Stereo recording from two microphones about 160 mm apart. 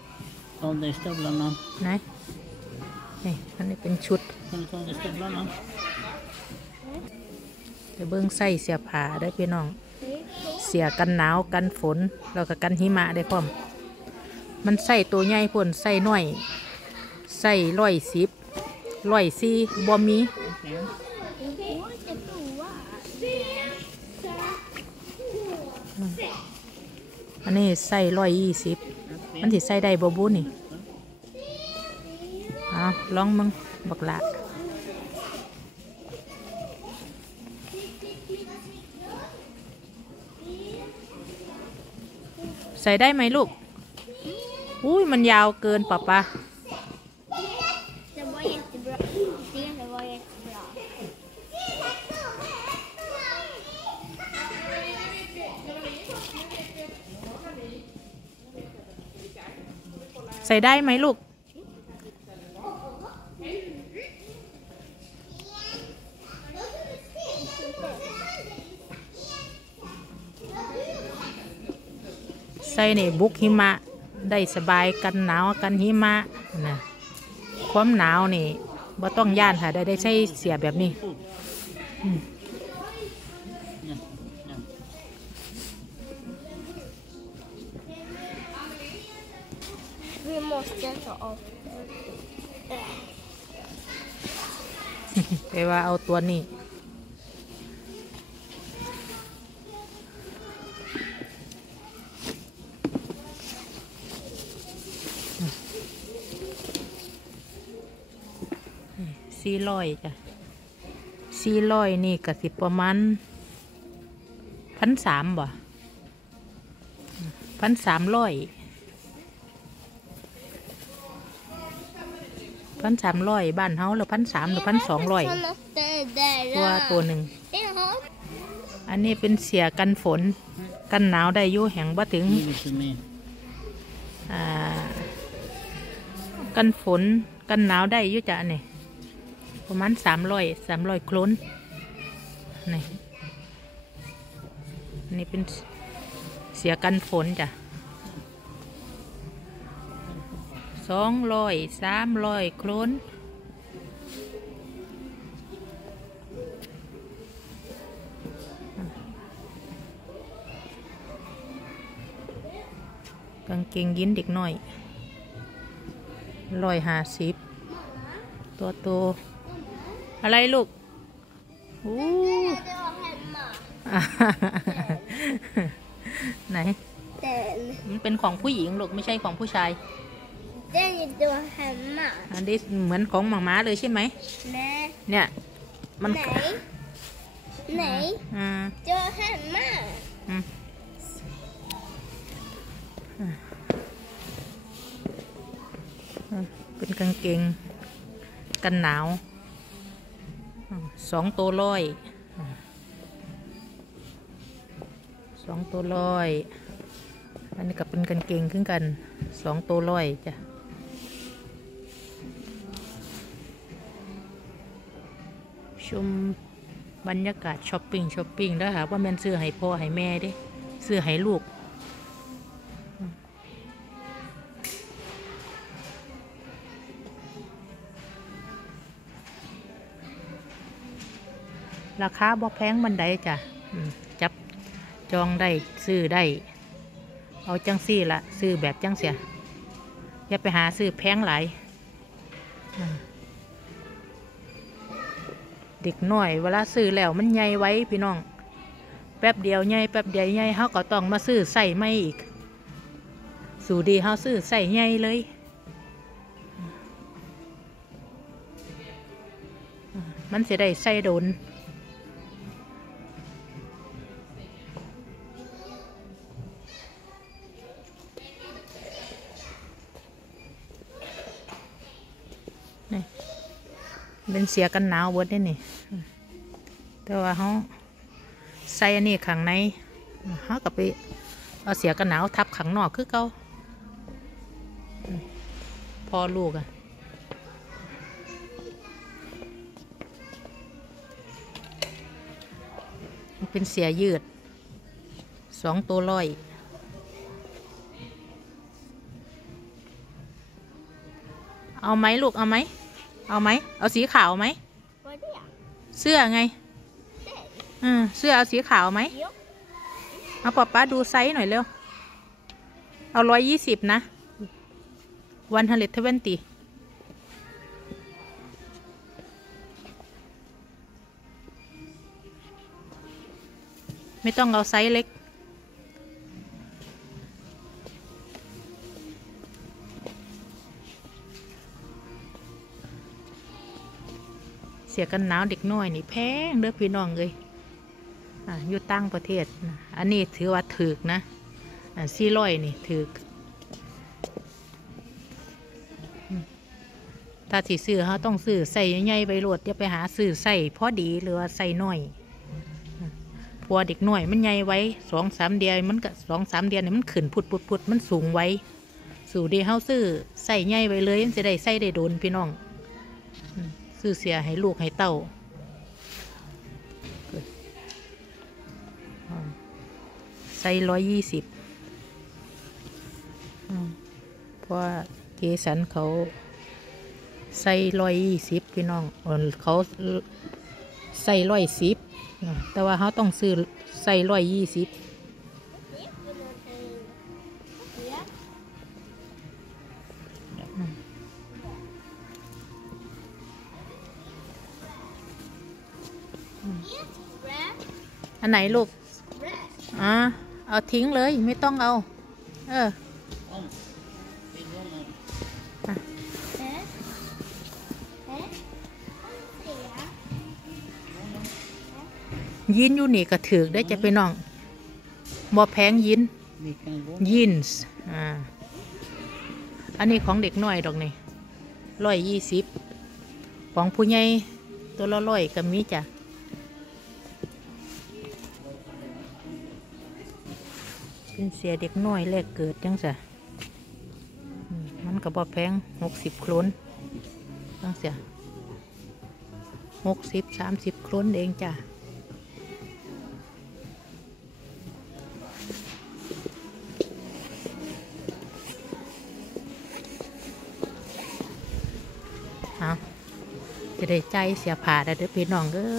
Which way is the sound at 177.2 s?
55° right (ahead or behind).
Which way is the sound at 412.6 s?
15° right (ahead or behind).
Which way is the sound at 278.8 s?
5° right (ahead or behind).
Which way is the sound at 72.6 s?
Centre (ahead or behind).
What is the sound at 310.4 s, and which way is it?
Speech, 10° right (ahead or behind).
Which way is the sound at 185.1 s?
10° right (ahead or behind).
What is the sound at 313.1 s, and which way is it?
Speech, 15° right (ahead or behind).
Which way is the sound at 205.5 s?
15° left (ahead or behind).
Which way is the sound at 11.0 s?
5° right (ahead or behind).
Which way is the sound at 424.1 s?
5° right (ahead or behind).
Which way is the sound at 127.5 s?
60° right (ahead or behind).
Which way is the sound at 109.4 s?
Centre (ahead or behind).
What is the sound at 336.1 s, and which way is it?
Speech, 5° left (ahead or behind).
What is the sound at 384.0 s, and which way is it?
A woman's voice, 25° right (ahead or behind).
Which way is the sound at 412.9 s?
Centre (ahead or behind).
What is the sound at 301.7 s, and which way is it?
A woman's voice, centre (ahead or behind).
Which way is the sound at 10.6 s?
Centre (ahead or behind).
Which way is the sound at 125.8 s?
50° right (ahead or behind).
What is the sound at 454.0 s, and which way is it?
A woman's voice, 5° right (ahead or behind).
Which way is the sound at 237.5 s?
15° right (ahead or behind).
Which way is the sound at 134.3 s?
15° right (ahead or behind).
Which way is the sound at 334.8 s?
10° right (ahead or behind).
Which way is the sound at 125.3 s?
30° right (ahead or behind).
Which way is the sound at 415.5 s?
5° right (ahead or behind).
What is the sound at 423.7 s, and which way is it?
Speech, 20° right (ahead or behind).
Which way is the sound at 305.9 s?
5° right (ahead or behind).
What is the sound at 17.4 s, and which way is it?
Speech, 5° right (ahead or behind).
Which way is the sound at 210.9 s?
45° right (ahead or behind).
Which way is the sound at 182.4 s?
Centre (ahead or behind).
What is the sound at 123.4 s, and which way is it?
Speech, 5° right (ahead or behind).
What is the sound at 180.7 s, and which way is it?
A child's voice, 55° right (ahead or behind).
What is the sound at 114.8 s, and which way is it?
Speech, centre (ahead or behind).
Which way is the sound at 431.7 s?
10° left (ahead or behind).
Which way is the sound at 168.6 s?
25° left (ahead or behind).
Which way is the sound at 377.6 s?
Centre (ahead or behind).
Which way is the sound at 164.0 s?
5° right (ahead or behind).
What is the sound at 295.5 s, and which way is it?
A woman's voice, centre (ahead or behind).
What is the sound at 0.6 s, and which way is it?
Speech, 5° right (ahead or behind).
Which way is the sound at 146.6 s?
5° right (ahead or behind).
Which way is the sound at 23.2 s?
30° left (ahead or behind).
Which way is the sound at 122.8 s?
10° left (ahead or behind).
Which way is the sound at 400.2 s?
5° right (ahead or behind).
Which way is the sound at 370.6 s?
10° right (ahead or behind).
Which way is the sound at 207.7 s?
5° right (ahead or behind).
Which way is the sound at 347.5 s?
5° left (ahead or behind).